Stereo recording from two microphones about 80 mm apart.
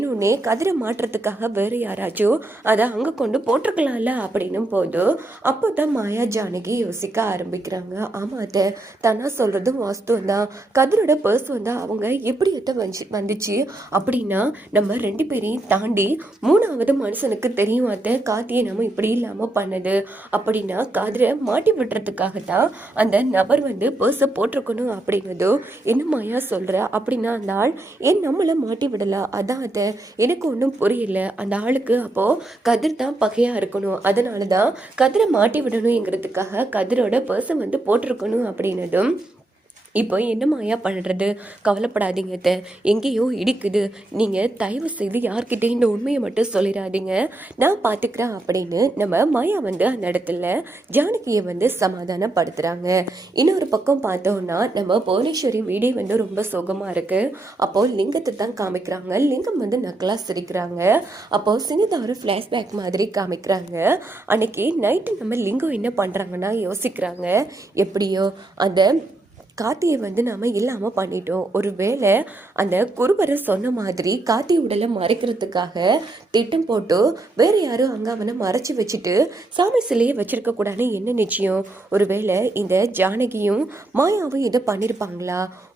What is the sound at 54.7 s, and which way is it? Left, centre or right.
Speech, right.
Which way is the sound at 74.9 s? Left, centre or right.
Right.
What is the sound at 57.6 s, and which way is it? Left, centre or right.
Speech, right.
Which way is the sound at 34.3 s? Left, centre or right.
Right.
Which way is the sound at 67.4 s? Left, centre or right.
Right.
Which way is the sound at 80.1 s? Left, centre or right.
Right.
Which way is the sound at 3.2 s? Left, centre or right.
Centre.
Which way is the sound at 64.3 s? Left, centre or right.
Right.